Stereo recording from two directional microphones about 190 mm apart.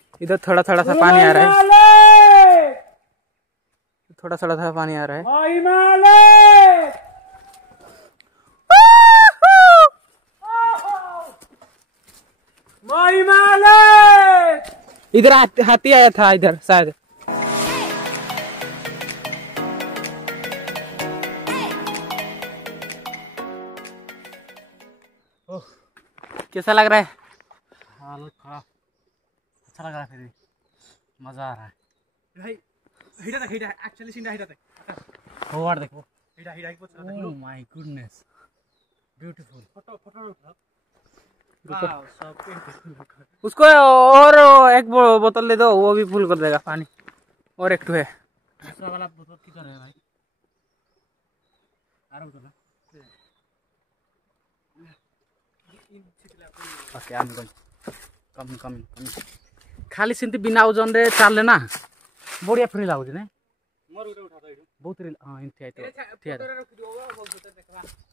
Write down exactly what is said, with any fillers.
इधर थोड़ा थोड़ा सा पानी आ रहा है, थोड़ा थोड़ा सा पानी आ रहा है। इधर हाथी आया था इधर शायद। कैसा लग रहा है? हालत खराब, अच्छा लग रहा है, फिर भी मजा आ रहा है भाई। हिटा तक हिटा एक्चुअली सिंडा हिटा तक हो और देखो हिटा हिटा को चला देखो। Oh my goodness, beautiful photo photo wow सब पे। उसको और एक बोतल दे दो, वो भी फुल कर देगा पानी। और एक तो है दूसरा वाला बोतल की कर है भाई, आराम कर। Okay, I'm going. Come, come, come. खाली सिंती बिना ओजन रे चाल लेना बढ़िया फ्री लागो जे ने। मोर उठा उठा दो बहुत रे। हां इन थिया तो थिया।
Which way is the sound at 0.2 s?
10° right (ahead or behind).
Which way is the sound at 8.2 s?
20° right (ahead or behind).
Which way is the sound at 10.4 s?
5° left (ahead or behind).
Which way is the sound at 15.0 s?
30° right (ahead or behind).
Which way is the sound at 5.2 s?
45° left (ahead or behind).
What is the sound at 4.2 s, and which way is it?
Speech, 15° right (ahead or behind).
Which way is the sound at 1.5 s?
35° left (ahead or behind).